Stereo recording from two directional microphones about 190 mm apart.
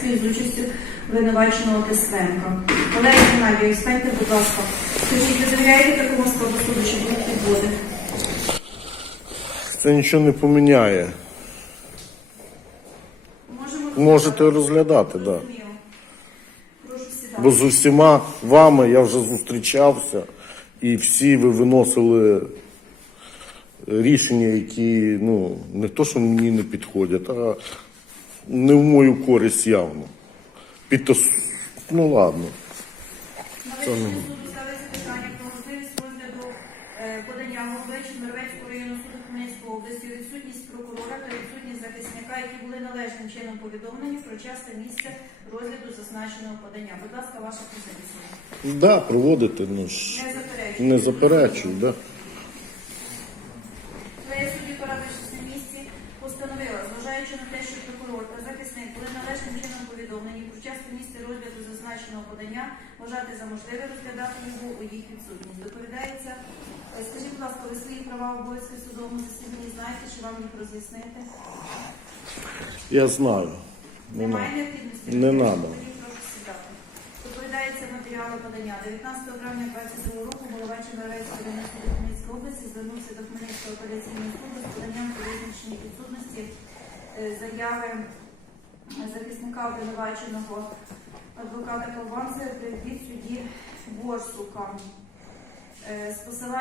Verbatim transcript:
з участю винуваченого Тисленка. Валерій Геннадійович, станьте, будь ласка. Скажіть, ви довіряєте такому складу суду, що будуть підводи? Це нічого не поміняє. Можемо Можете розглядати, так. Да. Прошу сідати. Бо з усіма вами я вже зустрічався, і всі ви виносили рішення, які, ну, не то, що мені не підходять, а не в мою користь явно. Підтос... Ну, ладно. На суду ставиться питання про можливість розгляду подання голови Чемеровецького районного суду Хмельницької області, відсутність прокурора та відсутність захисника, які були належним чином повідомлені про час та місце розгляду зазначеного подання. Будь ласка, ваша позиція. Так, да, проводити, ну ж. Не заперечую. Не заперечую, так. Да. Судді, порадившись на місці, постановила, зважаючи на те, що прокурор та захисник були належним чином повідомлені про час та місце розгляду зазначеного подання, вважати за можливе розглядати його у їх відсутність. Доповідається, скажіть, будь ласка, ви свої права обов'язки в судовому засіданні знаєте, чи вам їх роз'яснити? Я знаю. Немає необхідності? Не треба. Прошу сідати. Доповідається матеріали подання. дев'ятнадцятого травня двадцять другого року голова Чемеровецького районного суду Хмельницької області звернувся до Хмельницького апеляційного суду з поданням про визначення підсудності заяви захисника обвинуваченого адвоката Колбанця при судді Борсука.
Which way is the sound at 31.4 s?
20° right (ahead or behind).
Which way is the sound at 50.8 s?
50° right (ahead or behind).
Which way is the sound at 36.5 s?
10° right (ahead or behind).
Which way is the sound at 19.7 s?
5° right (ahead or behind).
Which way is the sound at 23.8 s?
Centre (ahead or behind).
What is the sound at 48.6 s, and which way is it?
Speech, 45° right (ahead or behind).